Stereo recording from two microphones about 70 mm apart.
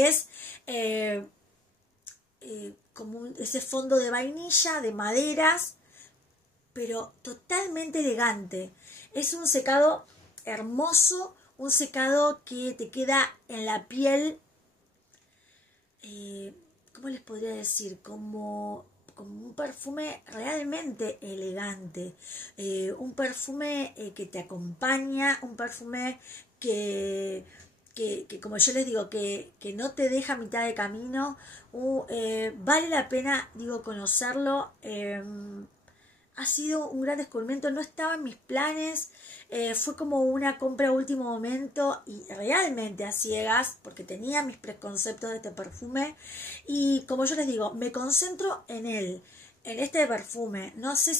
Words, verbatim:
es eh, eh, como un, ese fondo de vainilla, de maderas, pero totalmente elegante. Es un secado hermoso, un secado que te queda en la piel, eh, ¿cómo les podría decir? Como, como un perfume realmente elegante, eh, un perfume eh, que te acompaña, un perfume que, que, que como yo les digo, que, que no te deja a mitad de camino. Uh, eh, vale la pena, digo, conocerlo. Eh, ha sido un gran descubrimiento, no estaba en mis planes, eh, fue como una compra a último momento y realmente a ciegas, porque tenía mis preconceptos de este perfume, y como yo les digo, me concentro en él, en este perfume. No sé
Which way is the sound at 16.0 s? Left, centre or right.
Left.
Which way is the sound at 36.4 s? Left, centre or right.
Left.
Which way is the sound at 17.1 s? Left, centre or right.
Left.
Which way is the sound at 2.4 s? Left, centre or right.
Left.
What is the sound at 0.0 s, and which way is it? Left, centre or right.
Speech, left.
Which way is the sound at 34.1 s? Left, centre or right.
Left.